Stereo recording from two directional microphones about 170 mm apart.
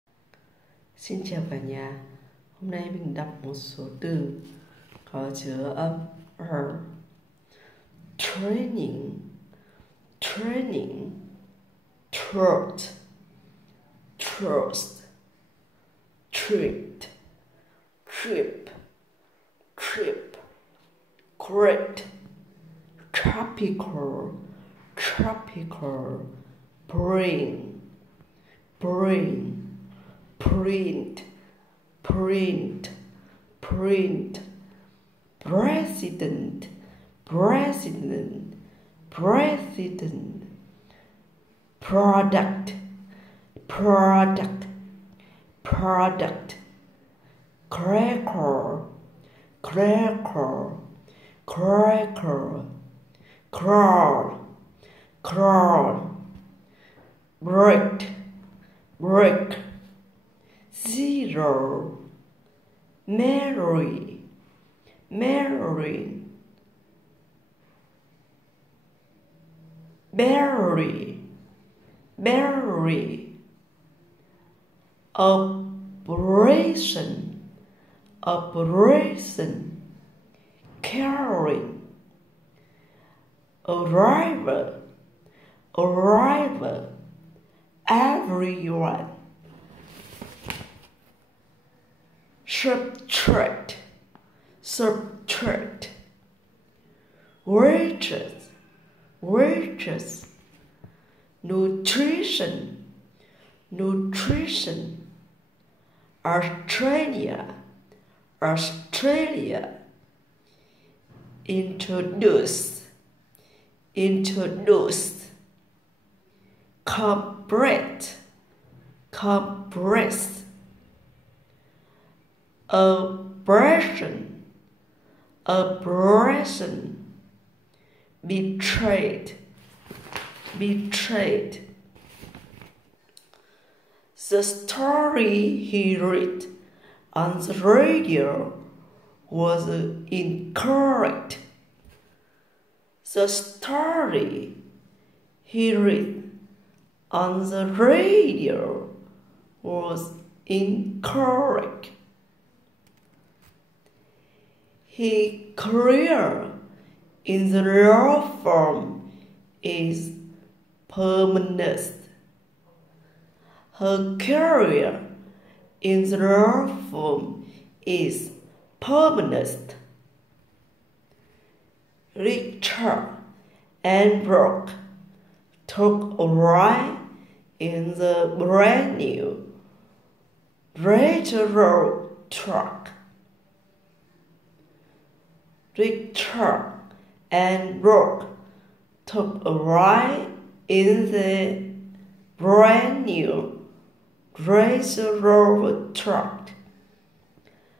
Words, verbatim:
Xin chào cả nhà. Hôm nay mình đọc một số từ có chứa âm R. Training, training, trot, trust, treat, trip, trip, great, tropical, tropical, brain, brain, print, print, print, president, president, president, product, product, product, cracker, cracker, cracker, crawl, crawl, break, break, zero, Mary, Mary, berry, berry, operation, operation, caring, arrival, arrival, everyone, subtract, subtract, wages, wages, nutrition, nutrition, Australia, Australia, introduce, introduce, compress, compress, abrasion, abrasion, betrayed, betrayed. The story he read on the radio was incorrect. The story he read on the radio was incorrect. His career in the law firm is permanent. Her career in the law firm is permanent. Richard and Brooke took a ride in the brand new railroad truck. Richard and Brooke took a ride in the brand new railroad truck.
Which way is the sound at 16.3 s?
10° left (ahead or behind).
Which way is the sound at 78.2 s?
5° left (ahead or behind).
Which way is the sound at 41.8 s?
5° left (ahead or behind).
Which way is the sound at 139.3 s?
5° left (ahead or behind).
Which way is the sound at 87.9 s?
10° left (ahead or behind).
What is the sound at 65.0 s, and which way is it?
Speech, 5° left (ahead or behind).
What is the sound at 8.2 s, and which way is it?
Speech, 5° left (ahead or behind).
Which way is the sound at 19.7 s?
5° left (ahead or behind).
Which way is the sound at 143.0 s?
Centre (ahead or behind).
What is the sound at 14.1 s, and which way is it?
Speech, 10° left (ahead or behind).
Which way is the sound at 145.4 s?
Centre (ahead or behind).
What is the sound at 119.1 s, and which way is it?
Speech, centre (ahead or behind).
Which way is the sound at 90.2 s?
55° right (ahead or behind).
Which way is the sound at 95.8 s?
Centre (ahead or behind).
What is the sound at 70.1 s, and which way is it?
Speech, 5° left (ahead or behind).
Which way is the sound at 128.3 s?
Centre (ahead or behind).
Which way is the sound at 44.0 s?
5° left (ahead or behind).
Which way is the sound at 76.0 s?
10° left (ahead or behind).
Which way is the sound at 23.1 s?
5° left (ahead or behind).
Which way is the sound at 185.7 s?
Centre (ahead or behind).